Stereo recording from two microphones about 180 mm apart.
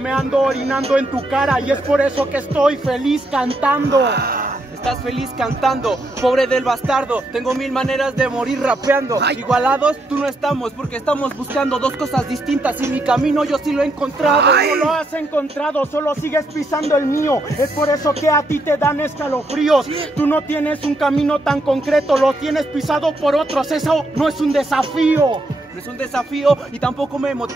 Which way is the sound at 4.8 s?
Centre (ahead or behind).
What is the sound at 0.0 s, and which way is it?
Speech, 5° right (ahead or behind).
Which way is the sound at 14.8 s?
5° left (ahead or behind).